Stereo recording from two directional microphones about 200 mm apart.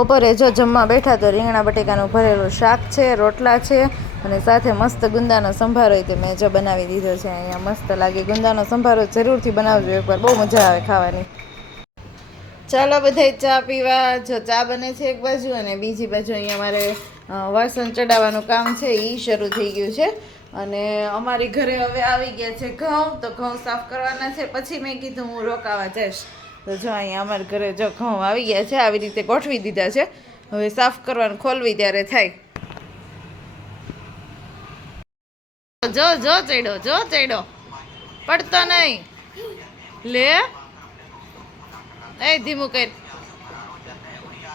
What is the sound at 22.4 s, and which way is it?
Speech, centre (ahead or behind).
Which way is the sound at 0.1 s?
25° left (ahead or behind).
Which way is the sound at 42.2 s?
Centre (ahead or behind).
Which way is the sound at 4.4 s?
15° left (ahead or behind).